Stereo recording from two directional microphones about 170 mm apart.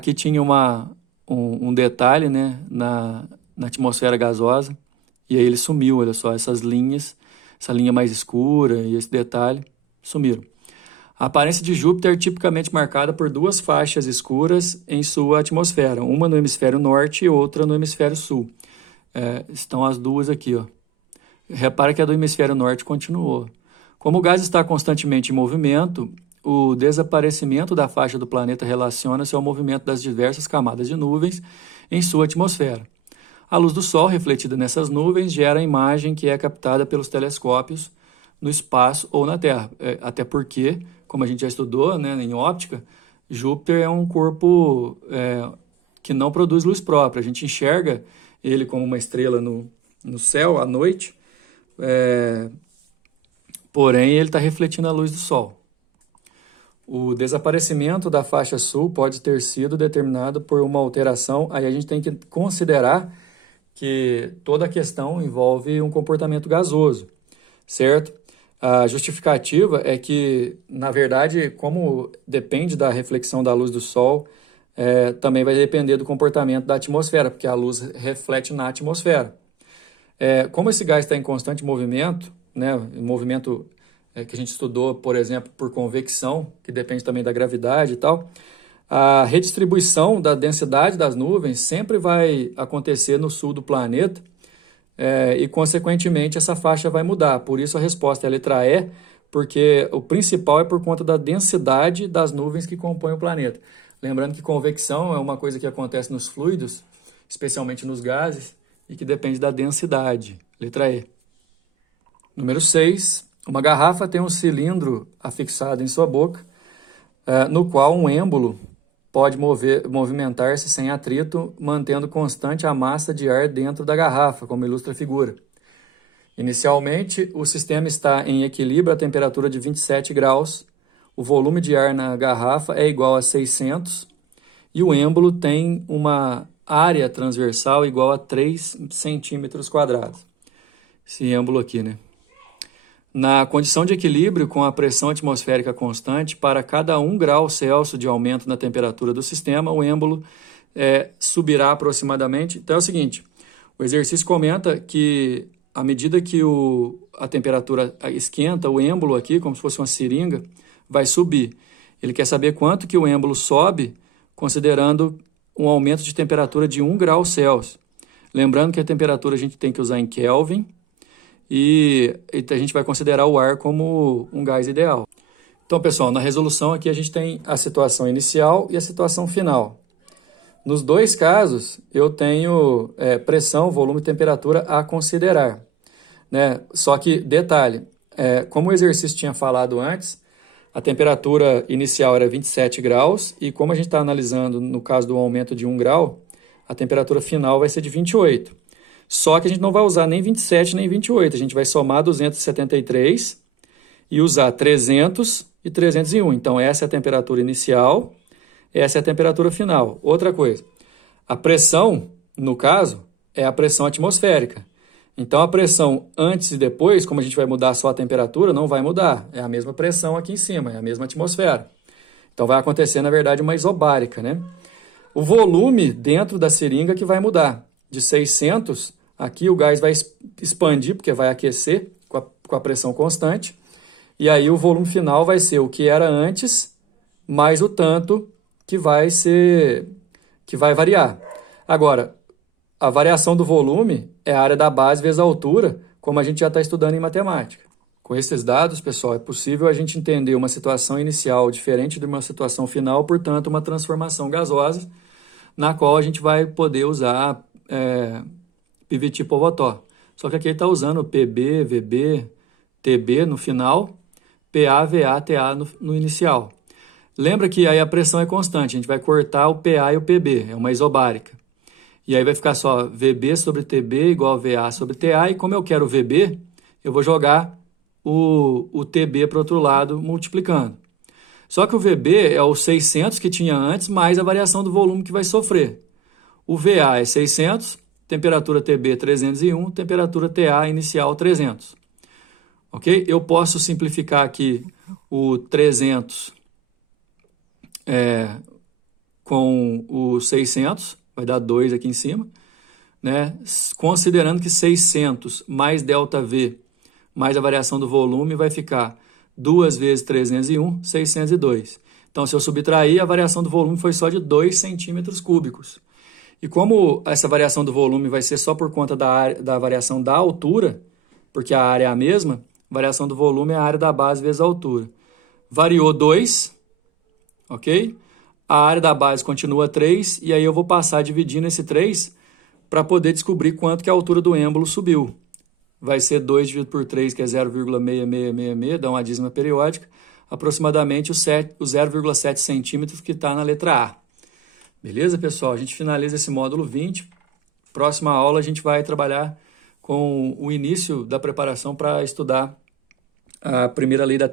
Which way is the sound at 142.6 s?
45° right (ahead or behind).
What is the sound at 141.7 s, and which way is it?
Speech, 40° right (ahead or behind).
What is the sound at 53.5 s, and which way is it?
Speech, 50° right (ahead or behind).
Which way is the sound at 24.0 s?
45° right (ahead or behind).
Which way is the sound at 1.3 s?
30° right (ahead or behind).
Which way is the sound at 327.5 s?
50° right (ahead or behind).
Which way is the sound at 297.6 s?
45° right (ahead or behind).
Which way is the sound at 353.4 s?
65° right (ahead or behind).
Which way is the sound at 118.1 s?
25° right (ahead or behind).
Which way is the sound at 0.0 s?
40° right (ahead or behind).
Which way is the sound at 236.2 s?
30° right (ahead or behind).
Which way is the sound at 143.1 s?
45° right (ahead or behind).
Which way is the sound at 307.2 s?
40° right (ahead or behind).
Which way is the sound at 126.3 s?
25° right (ahead or behind).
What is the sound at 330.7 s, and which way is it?
Speech, 45° right (ahead or behind).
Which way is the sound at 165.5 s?
55° right (ahead or behind).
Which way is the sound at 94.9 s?
30° right (ahead or behind).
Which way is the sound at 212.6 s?
35° right (ahead or behind).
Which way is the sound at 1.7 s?
40° right (ahead or behind).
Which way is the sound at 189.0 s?
25° right (ahead or behind).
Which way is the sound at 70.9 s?
30° right (ahead or behind).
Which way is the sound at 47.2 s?
40° right (ahead or behind).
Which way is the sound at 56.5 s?
35° right (ahead or behind).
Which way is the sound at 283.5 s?
40° right (ahead or behind).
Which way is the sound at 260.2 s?
40° right (ahead or behind).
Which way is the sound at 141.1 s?
40° right (ahead or behind).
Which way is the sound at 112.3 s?
30° right (ahead or behind).